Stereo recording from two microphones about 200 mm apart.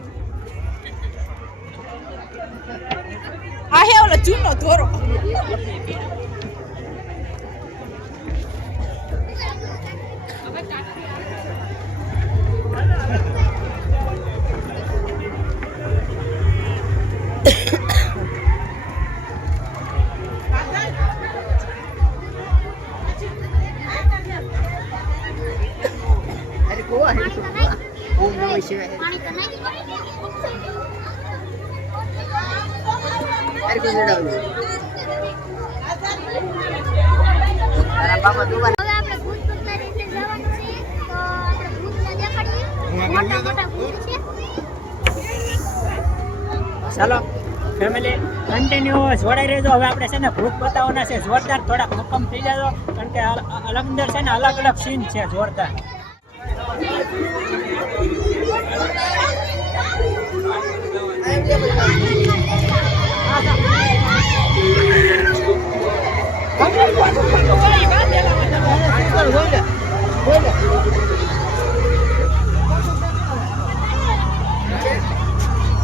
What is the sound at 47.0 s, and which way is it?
Speech, 5° left (ahead or behind).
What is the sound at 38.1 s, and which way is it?
Vehicle, 10° left (ahead or behind).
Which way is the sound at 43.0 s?
55° right (ahead or behind).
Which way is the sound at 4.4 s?
45° left (ahead or behind).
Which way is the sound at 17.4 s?
45° right (ahead or behind).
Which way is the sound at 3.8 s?
20° left (ahead or behind).